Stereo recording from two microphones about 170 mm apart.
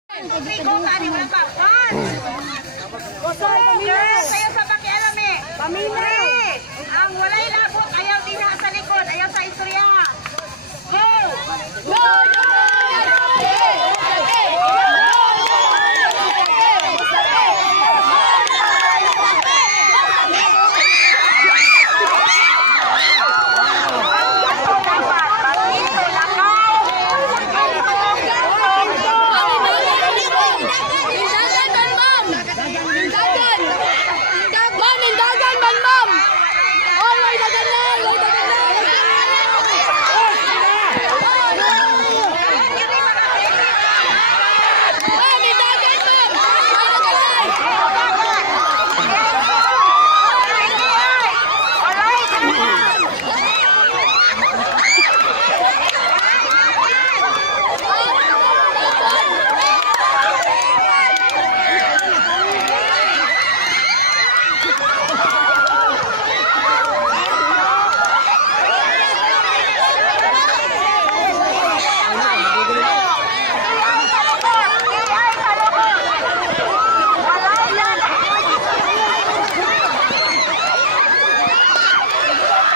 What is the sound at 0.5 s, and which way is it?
Speech, 65° left (ahead or behind).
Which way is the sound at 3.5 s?
65° left (ahead or behind).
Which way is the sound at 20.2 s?
45° right (ahead or behind).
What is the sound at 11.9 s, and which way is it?
Run, 45° right (ahead or behind).